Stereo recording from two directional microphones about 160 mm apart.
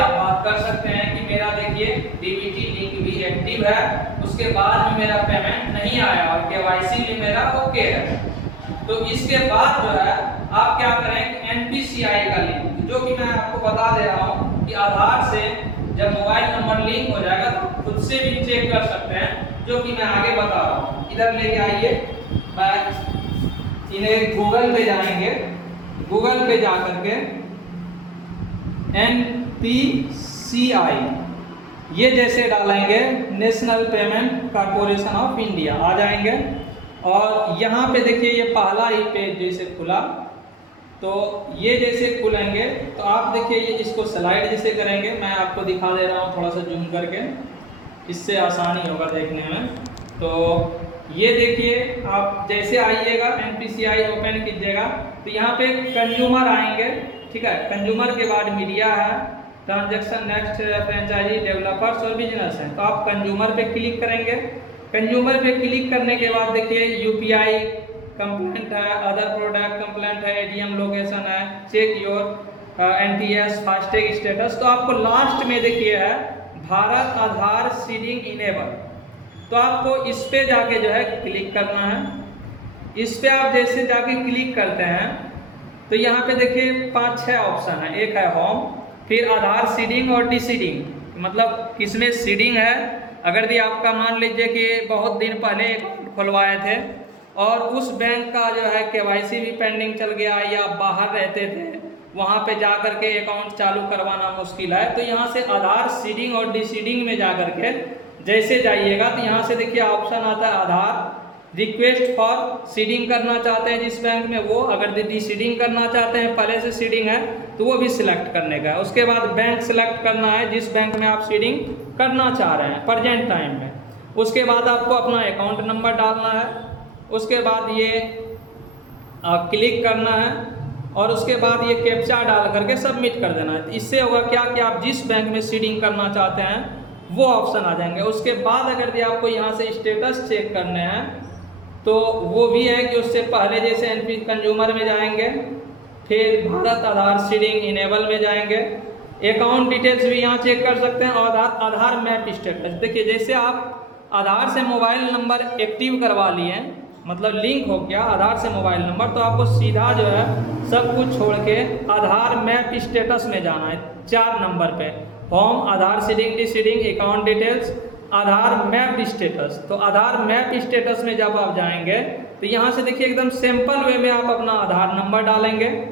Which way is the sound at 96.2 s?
65° right (ahead or behind).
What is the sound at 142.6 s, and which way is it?
A woman's voice, 45° right (ahead or behind).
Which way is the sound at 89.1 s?
75° right (ahead or behind).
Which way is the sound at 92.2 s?
90° right.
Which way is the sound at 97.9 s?
60° right (ahead or behind).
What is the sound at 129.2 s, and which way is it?
A man's voice, 50° right (ahead or behind).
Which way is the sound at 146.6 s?
45° right (ahead or behind).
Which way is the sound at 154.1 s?
50° right (ahead or behind).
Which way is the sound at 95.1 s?
90° right.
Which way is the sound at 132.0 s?
55° right (ahead or behind).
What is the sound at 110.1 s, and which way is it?
A man's voice, 55° right (ahead or behind).